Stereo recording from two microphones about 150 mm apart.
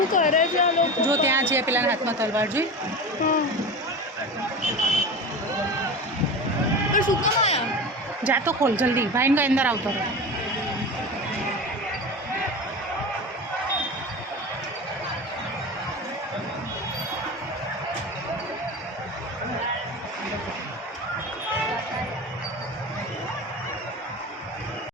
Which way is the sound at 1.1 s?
15° right (ahead or behind).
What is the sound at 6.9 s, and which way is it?
Speech, 50° left (ahead or behind).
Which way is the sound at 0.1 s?
60° left (ahead or behind).